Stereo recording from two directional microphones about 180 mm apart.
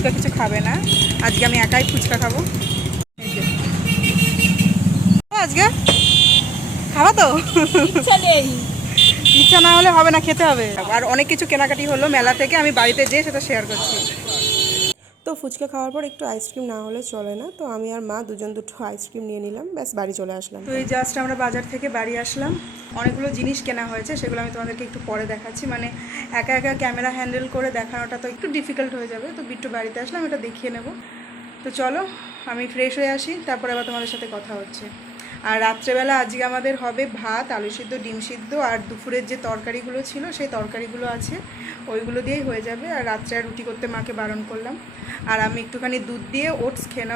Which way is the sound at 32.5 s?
10° left (ahead or behind).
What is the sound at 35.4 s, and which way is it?
A woman's voice, 10° left (ahead or behind).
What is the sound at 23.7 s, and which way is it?
A woman's voice, 10° left (ahead or behind).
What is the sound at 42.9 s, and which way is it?
A woman's voice, 15° left (ahead or behind).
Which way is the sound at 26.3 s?
10° left (ahead or behind).